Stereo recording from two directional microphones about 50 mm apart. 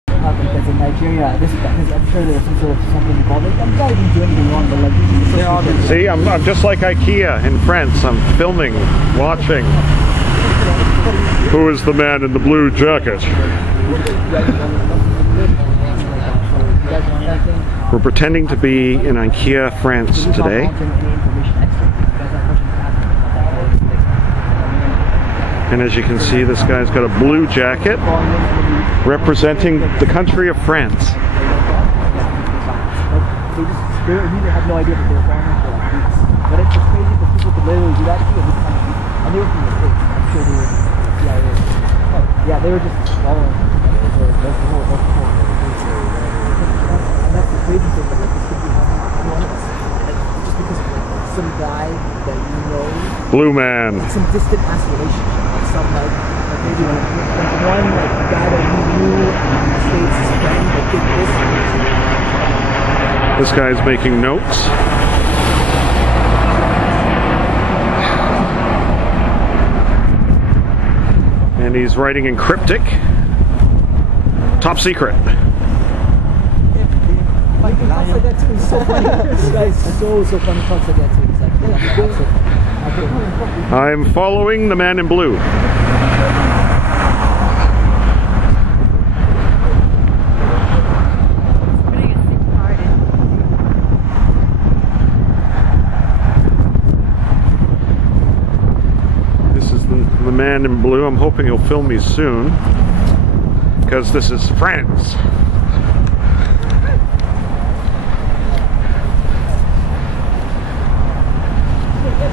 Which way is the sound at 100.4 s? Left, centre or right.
Left.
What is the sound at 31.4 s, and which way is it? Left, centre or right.
Vehicle, right.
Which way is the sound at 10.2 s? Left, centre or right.
Right.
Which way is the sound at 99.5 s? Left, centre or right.
Left.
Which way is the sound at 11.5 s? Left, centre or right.
Left.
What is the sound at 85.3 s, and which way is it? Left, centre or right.
Vehicle, right.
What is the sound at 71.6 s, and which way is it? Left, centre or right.
Speech, left.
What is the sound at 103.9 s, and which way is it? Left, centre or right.
Speech, left.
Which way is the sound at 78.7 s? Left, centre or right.
Right.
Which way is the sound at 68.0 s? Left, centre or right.
Left.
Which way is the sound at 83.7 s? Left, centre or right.
Left.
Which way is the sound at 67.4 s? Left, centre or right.
Left.